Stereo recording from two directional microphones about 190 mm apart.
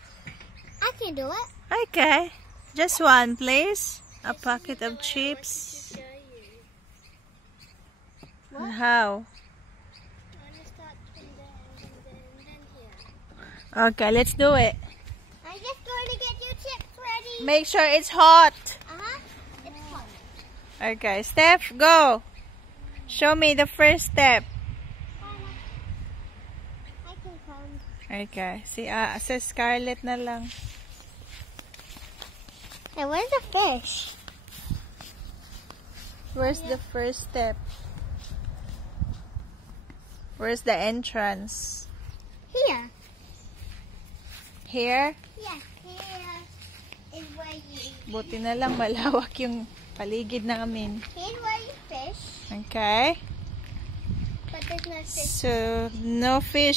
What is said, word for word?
I can do it. Okay. Just one, please. A packet of chips. What? How? Okay, let's do it. I'm just going to get you chips ready. Make sure it's hot. Uh-huh. It's hot. Okay, Steph, go. Show me the first step. I can come. Okay. Si ah, sa Scarlett na lang. Hey, where's the fish? Where's the first step? Where's the entrance? Here. Here? Yes, here is where you... Buti na lang malawak yung paligid namin. Here's where you fish. Okay. But there's no fish. So, no fish.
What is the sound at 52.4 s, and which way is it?
Speech, 10° left (ahead or behind).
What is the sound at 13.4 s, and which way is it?
Speech, 10° left (ahead or behind).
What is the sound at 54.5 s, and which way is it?
Speech, 5° left (ahead or behind).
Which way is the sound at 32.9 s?
Centre (ahead or behind).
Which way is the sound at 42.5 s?
45° left (ahead or behind).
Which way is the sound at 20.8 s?
5° left (ahead or behind).